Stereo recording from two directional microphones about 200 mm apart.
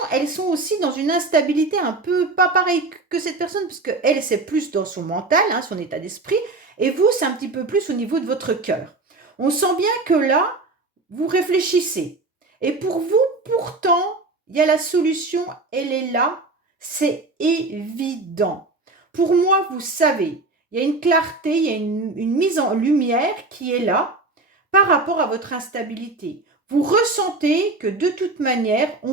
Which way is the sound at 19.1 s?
45° right (ahead or behind).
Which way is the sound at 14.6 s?
45° right (ahead or behind).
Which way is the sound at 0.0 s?
45° right (ahead or behind).